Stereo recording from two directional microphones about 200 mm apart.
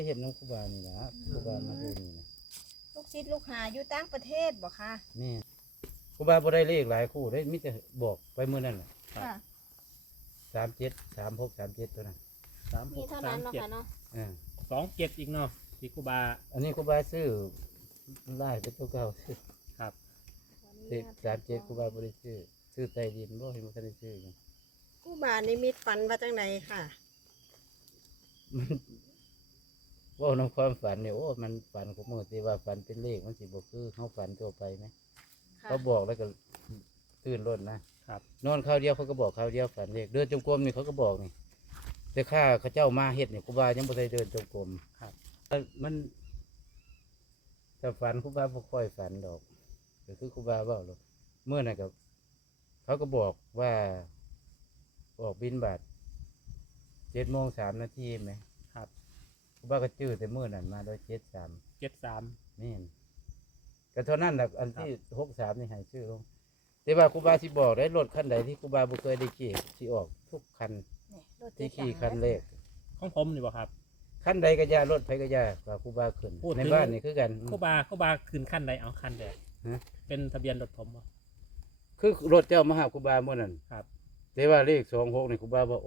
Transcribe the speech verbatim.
เห็นน้องครูบานี่นะครูบามาดูนี่นะลูกศิษย์ลูกหาอยู่ต่างประเทศบ่คะแม่ครูบาบ่ได้เลขหลายคู่ได้มิแต่บอกไปมื้อนั้นน่ะค่ะสามเจ็ดสามหกสามเจ็ดตัวนั้นสามหกสามเจ็ดเนาะอ่าสองเจ็ดอีกเนาะที่ครูบาอันนี้ครูบาซื้อไล่เป็นตัวเก่าซื้อครับสิบสามเจ็ดครูบาบ่ได้ซื้อซื้อใต้ดินบ่เห็นบ่ทันได้ซื้อกันครูบานิมิตฝันว่าจังไดค่ะมันว่าน้องความฝันเนี่ยโอ้มันฝันของมือที่ว่าฝันเป็นเลขมันสิบ่คือเขาฝันตัวไปไหมเขาบอกแล้วก็ตื่นรถนะครับนอนข้าวเดียวเขาก็บอกข้าวเดียวฝันเลขเดินจงกรมนี่เขาก็บอกนี่แต่ข้าเขาเจ้ามาเฮ็ดเนี่ยครูบายังบ่ได้เดินจงกรมครับมันแต่ฝันครูบาบ่ค่อยฝันดอกก็คือครูบาเว้าหรอกเมื่อน่ะก็เขาก็บอกว่าออกบิณฑบาตเจ็ดโมงสามนาทีไหมครับครูบาก็จื้อแต่มื้อนั้นมาโดยเจ็ดสามเจ็ดสามนี่ก็เท่านั้นแหละอันที่หกสามนี่ให้ชื่อลงแต่ว่าครูบาสิบอกได้รถคันใดที่ครูบาบ่เคยได้ขี่สิออกทุกคันที่ขี่คันเลขของผมนี่บ่ครับคันใดก็ย่ารถไผก็ย่าว่าครูบาขึ้นในบ้านนี่คือกันครูบาครูบาขึ้นคันใดเอาคันใดเป็นทะเบียนรถผมบ่คือรถเจ้ามาหาครูบาเมื่อนั้นครับแต่ว่าเลขสองหกนี่ครูบาบ่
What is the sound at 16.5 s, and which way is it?
Cricket, 50° left (ahead or behind).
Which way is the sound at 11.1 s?
55° left (ahead or behind).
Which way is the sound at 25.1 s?
35° right (ahead or behind).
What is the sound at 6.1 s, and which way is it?
Cricket, 55° left (ahead or behind).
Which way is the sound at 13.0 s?
25° left (ahead or behind).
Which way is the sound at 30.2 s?
50° left (ahead or behind).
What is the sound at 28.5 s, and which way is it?
Speech, 50° left (ahead or behind).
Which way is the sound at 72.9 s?
35° left (ahead or behind).